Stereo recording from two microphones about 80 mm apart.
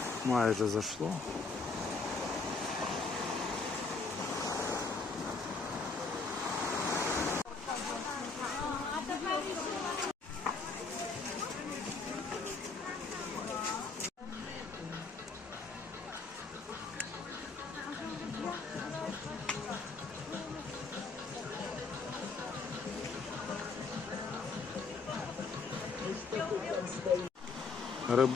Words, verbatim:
Майже зайшло. Риб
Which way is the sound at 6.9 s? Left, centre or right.
Left.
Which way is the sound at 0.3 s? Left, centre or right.
Centre.